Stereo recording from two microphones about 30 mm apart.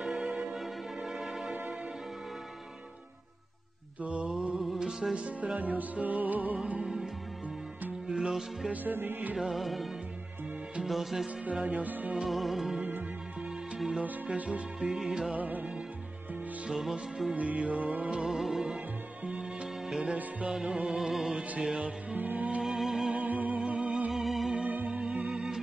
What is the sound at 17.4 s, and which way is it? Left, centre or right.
Music, right.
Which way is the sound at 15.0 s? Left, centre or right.
Centre.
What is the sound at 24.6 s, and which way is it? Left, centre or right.
Music, right.